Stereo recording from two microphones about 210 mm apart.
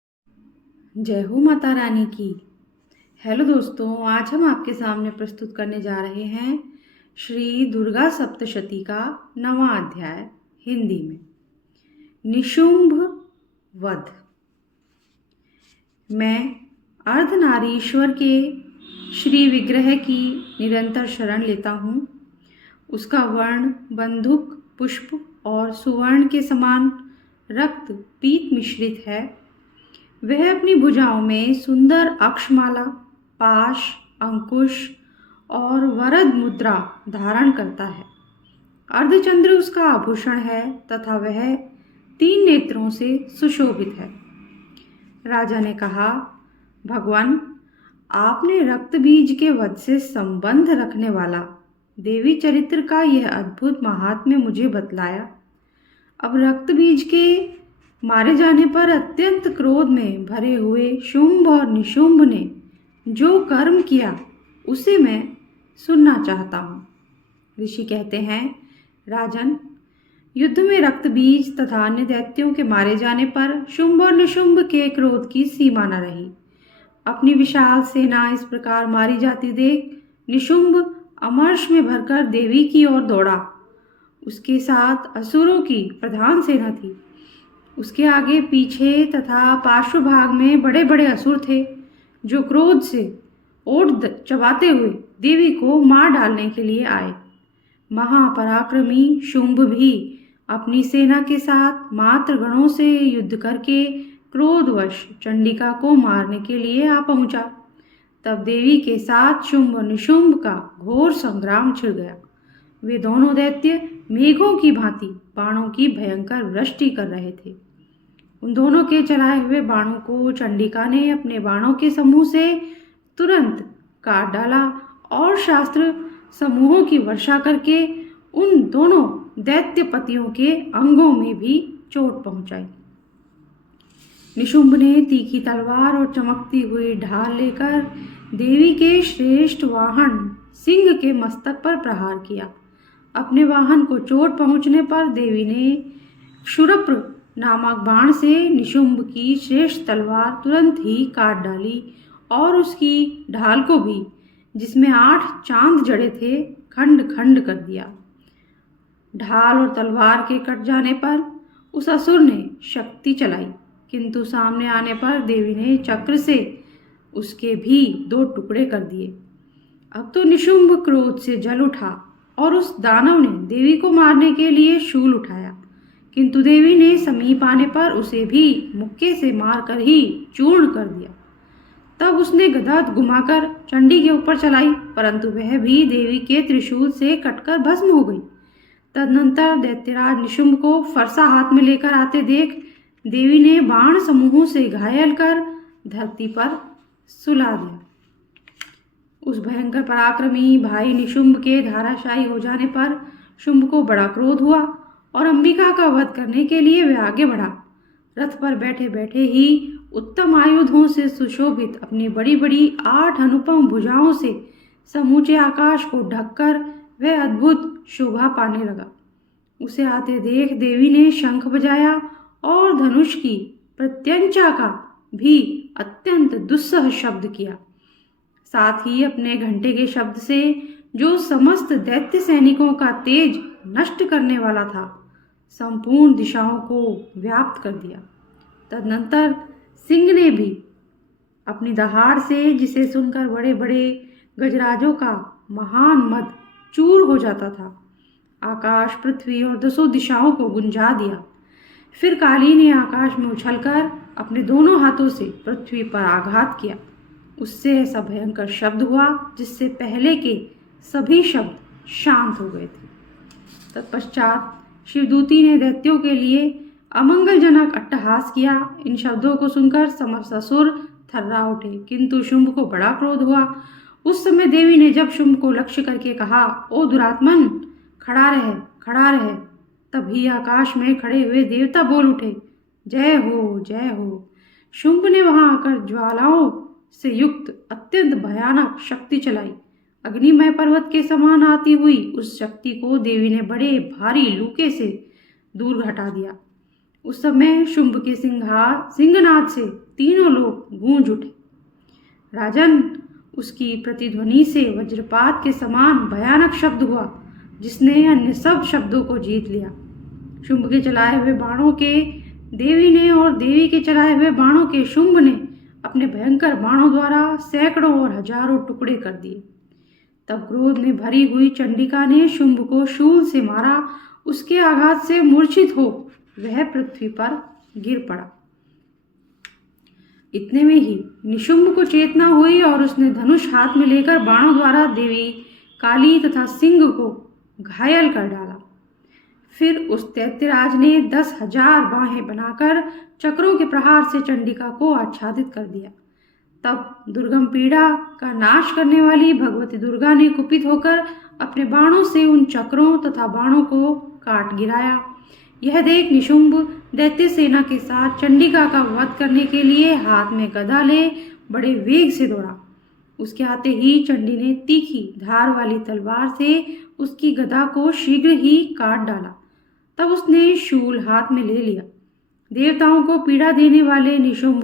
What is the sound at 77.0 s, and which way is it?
A woman's voice, 45° left (ahead or behind).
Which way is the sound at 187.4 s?
45° left (ahead or behind).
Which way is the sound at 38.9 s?
45° left (ahead or behind).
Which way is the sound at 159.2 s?
50° left (ahead or behind).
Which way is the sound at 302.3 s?
45° left (ahead or behind).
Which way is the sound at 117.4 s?
45° left (ahead or behind).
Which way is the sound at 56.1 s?
45° left (ahead or behind).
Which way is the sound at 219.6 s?
45° left (ahead or behind).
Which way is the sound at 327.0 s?
45° left (ahead or behind).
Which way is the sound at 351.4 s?
45° left (ahead or behind).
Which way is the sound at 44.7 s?
45° left (ahead or behind).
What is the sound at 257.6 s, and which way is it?
A woman's voice, 45° left (ahead or behind).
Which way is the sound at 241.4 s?
45° left (ahead or behind).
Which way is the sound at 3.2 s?
45° left (ahead or behind).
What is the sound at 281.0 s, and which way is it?
Speech, 45° left (ahead or behind).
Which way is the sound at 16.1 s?
45° left (ahead or behind).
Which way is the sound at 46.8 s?
45° left (ahead or behind).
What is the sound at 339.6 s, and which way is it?
Speech, 45° left (ahead or behind).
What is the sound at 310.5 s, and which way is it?
A woman's voice, 45° left (ahead or behind).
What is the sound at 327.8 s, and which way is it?
Speech, 45° left (ahead or behind).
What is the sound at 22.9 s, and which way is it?
Speech, 45° left (ahead or behind).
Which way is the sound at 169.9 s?
45° left (ahead or behind).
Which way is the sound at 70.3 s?
45° left (ahead or behind).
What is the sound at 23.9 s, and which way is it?
A woman's voice, 45° left (ahead or behind).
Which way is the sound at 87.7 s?
45° left (ahead or behind).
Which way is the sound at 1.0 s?
45° left (ahead or behind).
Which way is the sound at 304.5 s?
45° left (ahead or behind).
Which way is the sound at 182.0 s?
45° left (ahead or behind).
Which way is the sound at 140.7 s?
45° left (ahead or behind).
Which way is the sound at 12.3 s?
45° left (ahead or behind).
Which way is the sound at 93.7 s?
45° left (ahead or behind).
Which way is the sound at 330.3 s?
45° left (ahead or behind).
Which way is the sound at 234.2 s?
45° left (ahead or behind).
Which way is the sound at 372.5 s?
45° left (ahead or behind).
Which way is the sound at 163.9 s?
45° left (ahead or behind).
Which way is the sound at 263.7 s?
45° left (ahead or behind).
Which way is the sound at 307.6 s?
45° left (ahead or behind).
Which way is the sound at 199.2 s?
45° left (ahead or behind).